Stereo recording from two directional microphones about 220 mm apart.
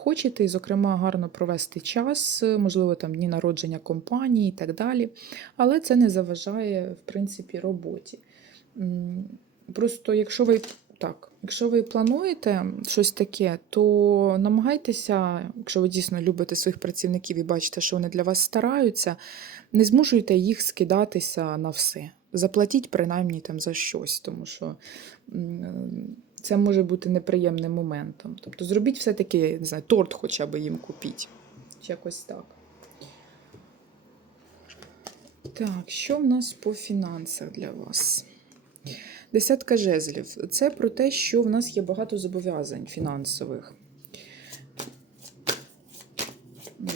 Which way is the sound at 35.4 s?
50° right (ahead or behind).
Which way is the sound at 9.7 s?
50° right (ahead or behind).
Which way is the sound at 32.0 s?
55° right (ahead or behind).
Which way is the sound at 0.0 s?
50° right (ahead or behind).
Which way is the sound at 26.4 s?
50° right (ahead or behind).